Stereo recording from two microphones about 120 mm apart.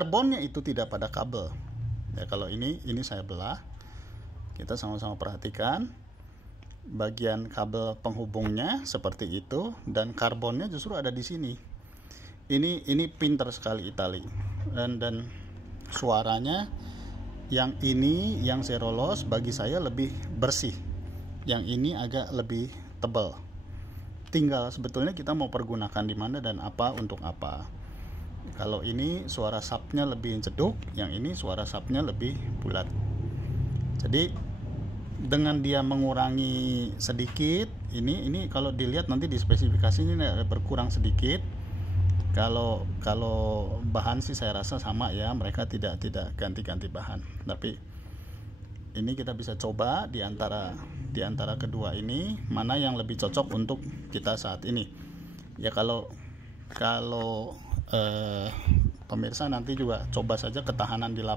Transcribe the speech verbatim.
Karbonnya itu tidak pada kabel. Ya, kalau ini ini saya belah. Kita sama-sama perhatikan. Bagian kabel penghubungnya seperti itu dan karbonnya justru ada di sini. Ini ini pinter sekali Itali. Dan dan suaranya yang ini yang Zerolos bagi saya lebih bersih. Yang ini agak lebih tebal. Tinggal sebetulnya kita mau pergunakan di mana dan apa untuk apa. Kalau ini suara subnya lebih ceduk, yang ini suara subnya lebih bulat. Jadi dengan dia mengurangi sedikit, ini ini kalau dilihat nanti di spesifikasi ini berkurang sedikit. Kalau kalau bahan sih saya rasa sama ya, mereka tidak tidak ganti-ganti bahan. Tapi ini kita bisa coba di antara di antara kedua ini mana yang lebih cocok untuk kita saat ini. Ya kalau kalau Eh, pemirsa nanti juga coba saja ketahanan di lapangan.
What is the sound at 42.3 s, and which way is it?
Speech, 20° right (ahead or behind).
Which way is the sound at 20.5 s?
25° right (ahead or behind).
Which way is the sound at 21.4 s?
45° right (ahead or behind).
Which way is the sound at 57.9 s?
90° right.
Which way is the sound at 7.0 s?
25° right (ahead or behind).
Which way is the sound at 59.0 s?
30° right (ahead or behind).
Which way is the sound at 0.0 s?
25° right (ahead or behind).